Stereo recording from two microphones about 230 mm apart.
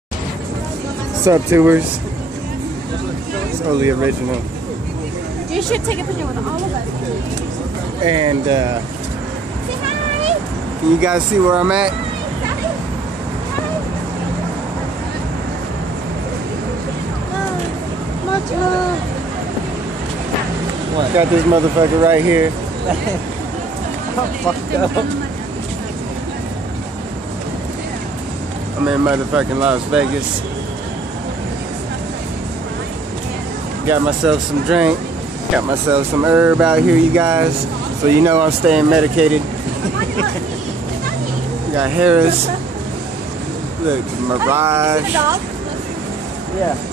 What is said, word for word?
What's up, tubers? It's Oli Original. You should take a picture with all of us. And, uh... say hi! Can you guys see where I'm at? What? Got this motherfucker right here. I'm fucked up. I'm in motherfucking Las Vegas. Got myself some drink. Got myself some herb out here, you guys. So you know I'm staying medicated. Got Harris. Look, Mirage. Yeah.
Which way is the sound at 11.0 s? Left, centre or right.
Centre.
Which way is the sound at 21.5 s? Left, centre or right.
Centre.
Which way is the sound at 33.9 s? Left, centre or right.
Centre.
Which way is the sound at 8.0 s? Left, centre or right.
Right.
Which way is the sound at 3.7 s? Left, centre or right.
Centre.